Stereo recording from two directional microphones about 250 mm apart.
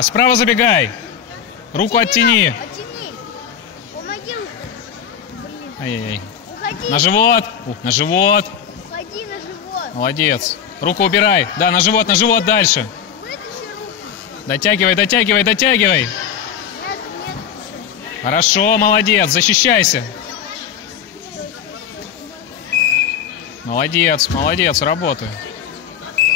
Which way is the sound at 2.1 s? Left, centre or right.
Left.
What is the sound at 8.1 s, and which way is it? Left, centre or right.
A man's voice, centre.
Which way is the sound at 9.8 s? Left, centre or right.
Left.